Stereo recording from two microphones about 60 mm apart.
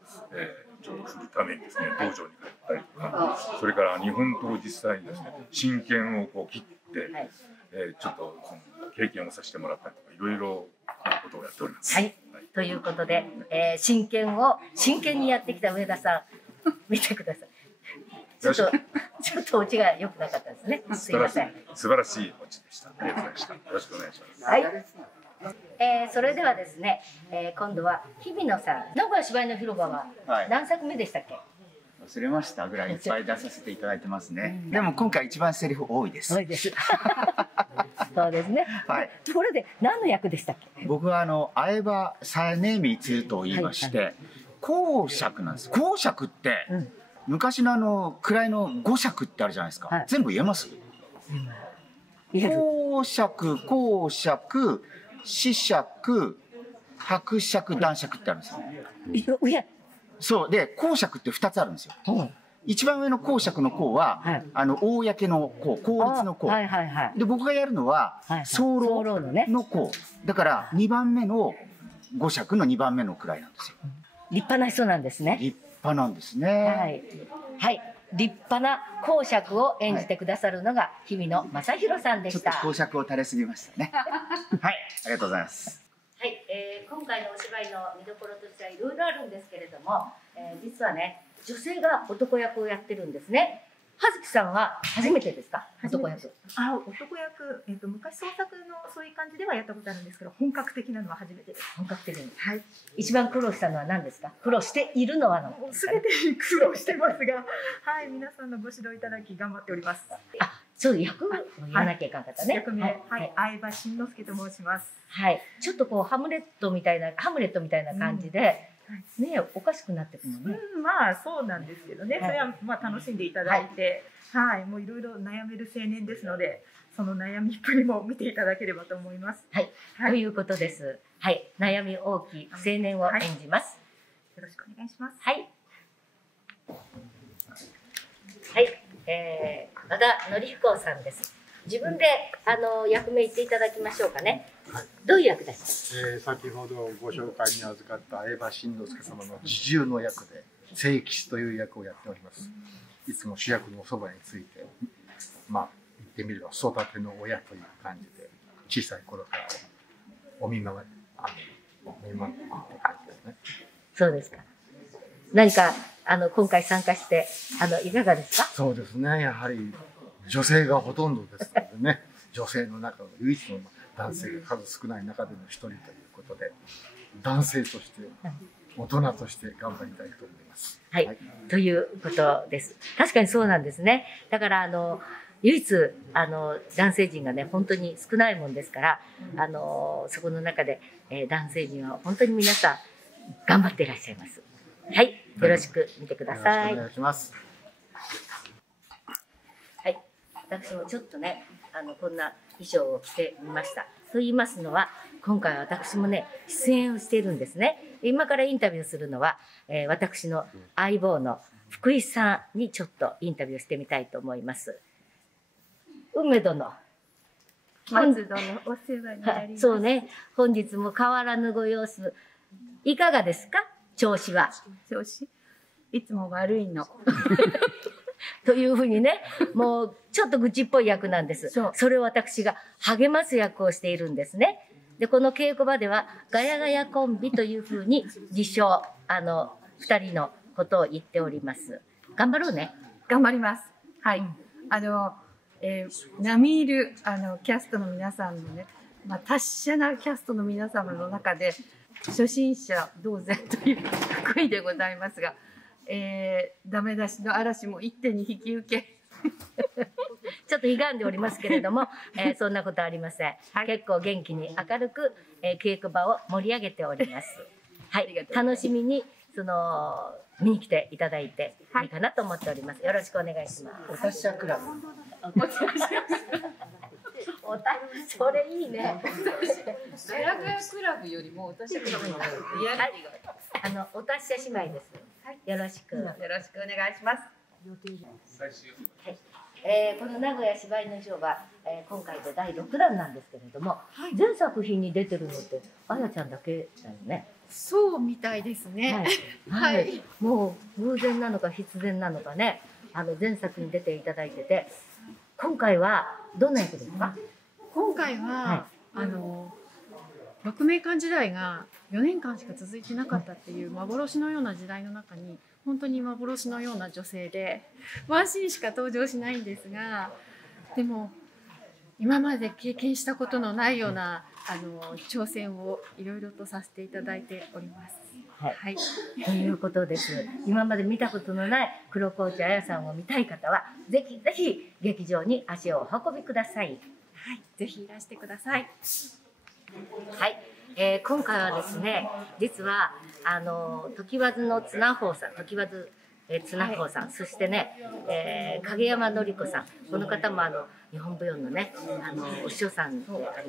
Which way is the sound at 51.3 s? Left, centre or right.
Left.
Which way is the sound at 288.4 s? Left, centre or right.
Centre.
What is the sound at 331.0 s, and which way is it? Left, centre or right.
A woman's voice, centre.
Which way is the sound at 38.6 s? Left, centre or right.
Centre.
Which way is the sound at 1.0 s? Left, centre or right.
Centre.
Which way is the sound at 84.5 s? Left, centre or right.
Centre.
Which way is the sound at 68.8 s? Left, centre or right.
Left.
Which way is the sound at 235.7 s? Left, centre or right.
Centre.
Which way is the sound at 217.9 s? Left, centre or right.
Centre.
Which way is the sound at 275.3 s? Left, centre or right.
Left.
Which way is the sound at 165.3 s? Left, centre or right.
Centre.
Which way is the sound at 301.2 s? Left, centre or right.
Centre.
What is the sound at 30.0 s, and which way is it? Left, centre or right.
Speech, centre.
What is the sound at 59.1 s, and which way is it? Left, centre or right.
Speech, left.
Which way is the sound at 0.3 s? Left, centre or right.
Centre.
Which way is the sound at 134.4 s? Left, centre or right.
Centre.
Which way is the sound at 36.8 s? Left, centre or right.
Left.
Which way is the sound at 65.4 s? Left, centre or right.
Centre.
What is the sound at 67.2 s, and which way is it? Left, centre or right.
Speech, centre.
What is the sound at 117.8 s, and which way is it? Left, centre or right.
A woman's voice, centre.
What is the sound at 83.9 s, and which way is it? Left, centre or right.
A woman's voice, left.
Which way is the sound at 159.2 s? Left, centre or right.
Left.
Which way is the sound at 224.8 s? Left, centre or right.
Centre.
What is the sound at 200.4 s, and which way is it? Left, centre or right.
A woman's voice, centre.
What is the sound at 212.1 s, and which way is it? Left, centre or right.
Speech, centre.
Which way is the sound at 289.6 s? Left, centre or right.
Centre.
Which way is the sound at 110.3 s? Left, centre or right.
Centre.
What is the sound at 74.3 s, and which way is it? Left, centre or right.
Speech, left.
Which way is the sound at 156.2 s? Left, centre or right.
Centre.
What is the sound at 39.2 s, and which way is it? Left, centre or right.
Speech, left.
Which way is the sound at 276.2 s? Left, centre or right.
Left.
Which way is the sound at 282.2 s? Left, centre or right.
Centre.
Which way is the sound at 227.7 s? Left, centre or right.
Centre.